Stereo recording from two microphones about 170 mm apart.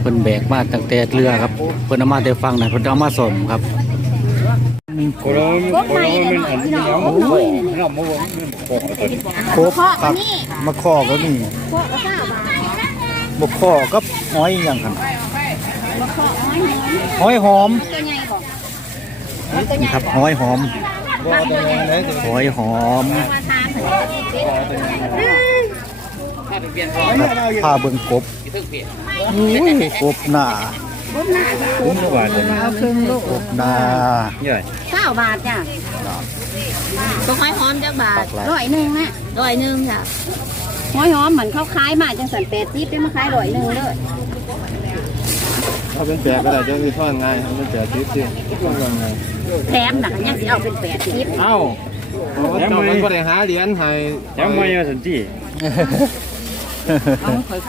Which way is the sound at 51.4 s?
40° left (ahead or behind).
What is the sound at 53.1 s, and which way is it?
Speech, 40° left (ahead or behind).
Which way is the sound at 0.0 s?
Centre (ahead or behind).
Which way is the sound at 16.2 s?
75° left (ahead or behind).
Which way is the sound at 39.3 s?
80° left.